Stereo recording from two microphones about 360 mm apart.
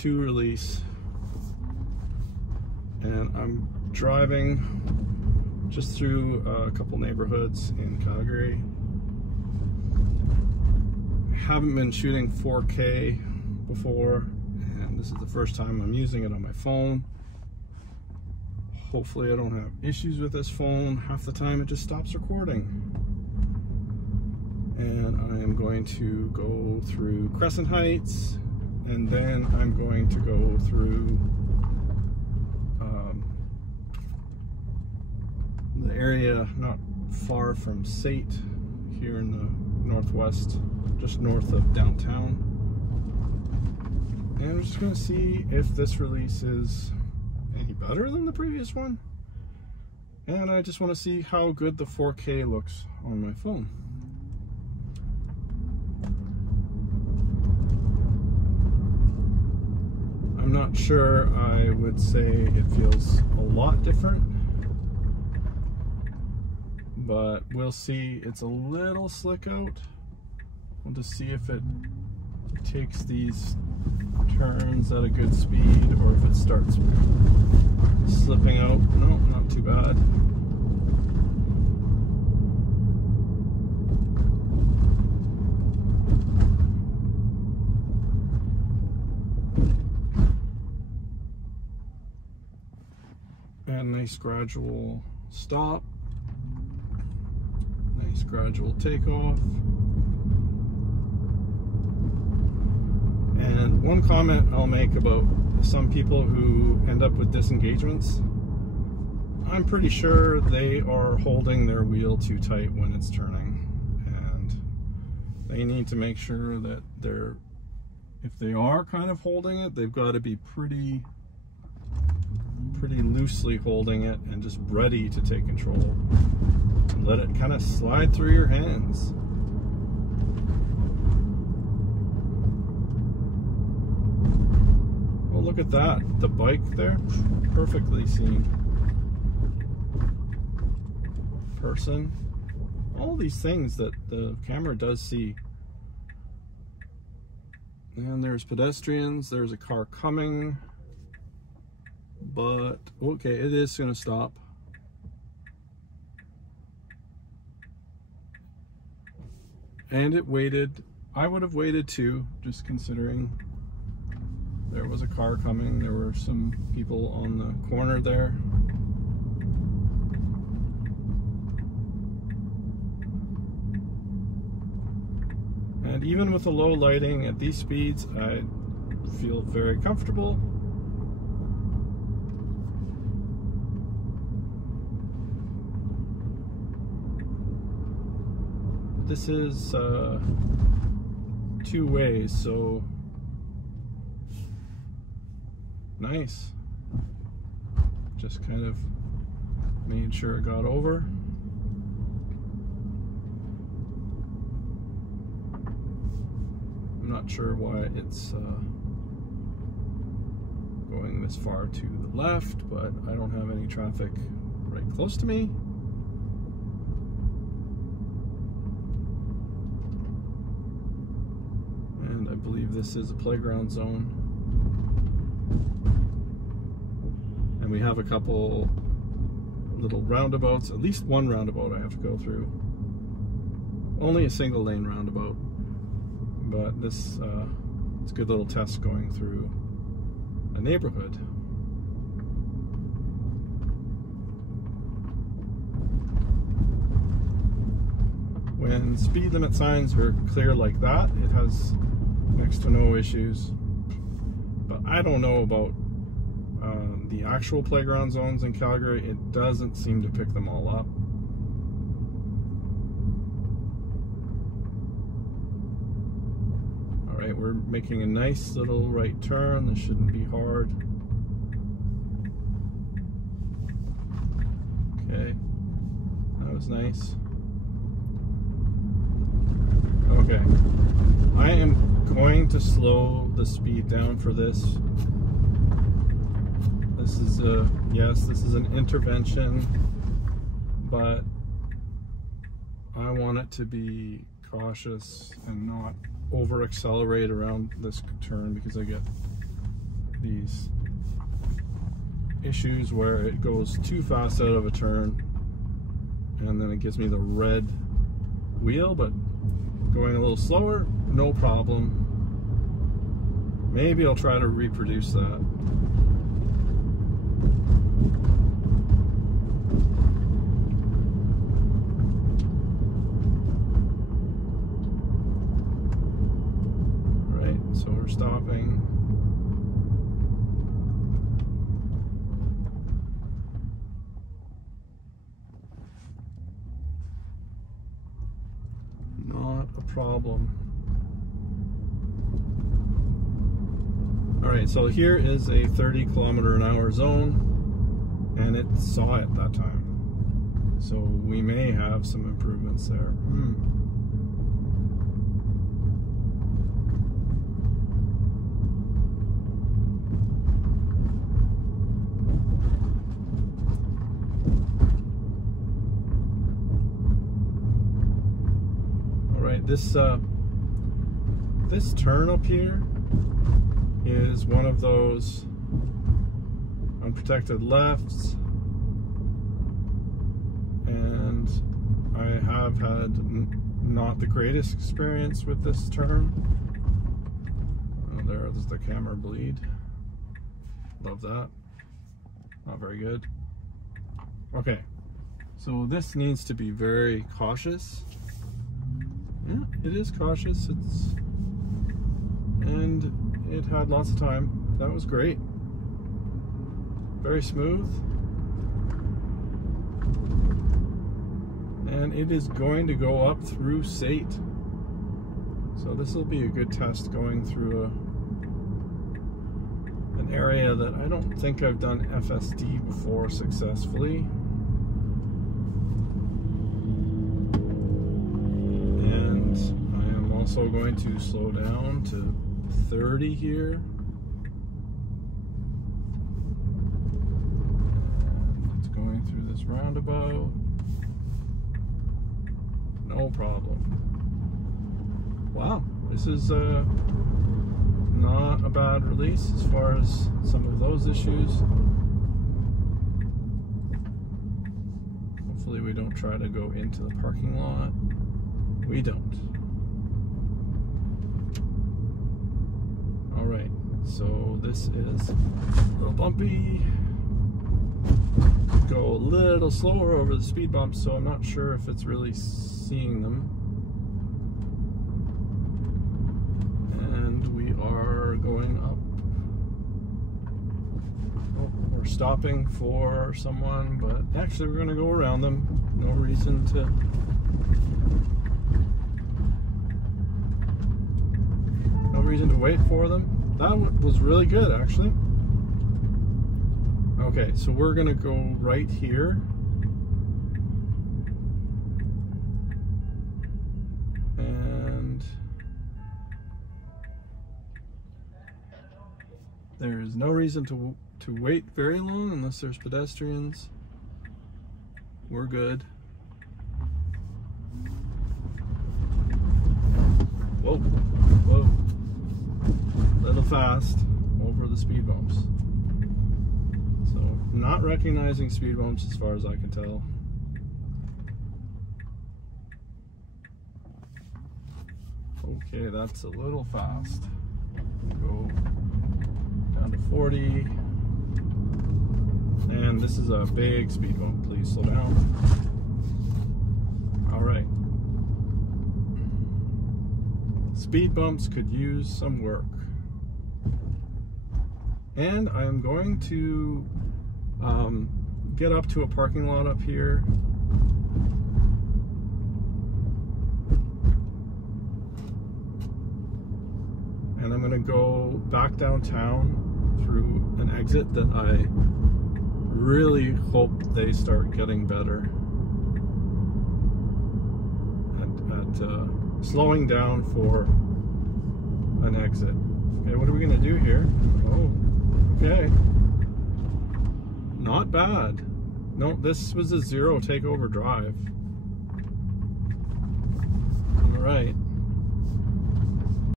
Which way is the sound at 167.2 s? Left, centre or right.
Left.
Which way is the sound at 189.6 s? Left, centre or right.
Left.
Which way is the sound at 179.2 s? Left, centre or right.
Left.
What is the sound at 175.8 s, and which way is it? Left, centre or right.
Vehicle, left.